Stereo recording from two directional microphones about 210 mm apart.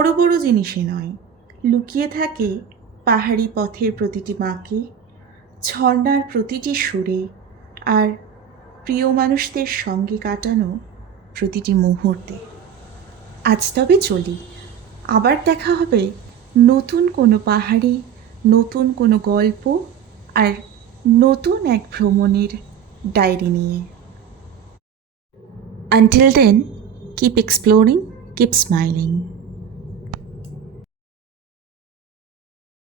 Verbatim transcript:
বড় বড় জিনিসে নয়, লুকিয়ে থাকে পাহাড়ি পথের প্রতিটি বাঁকে, ঝর্ণার প্রতিটি সুরে, আর প্রিয় মানুষদের সঙ্গে কাটানো প্রতিটি মুহূর্তে। আজ তবে চলি, আবার দেখা হবে নতুন কোনো পাহাড়ে, নতুন কোনো গল্প আর নতুন এক ভ্রমণের ডায়েরি নিয়ে। Until then, keep exploring, keep smiling.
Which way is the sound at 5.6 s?
45° right (ahead or behind).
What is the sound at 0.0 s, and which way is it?
Speech, 45° right (ahead or behind).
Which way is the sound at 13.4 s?
55° right (ahead or behind).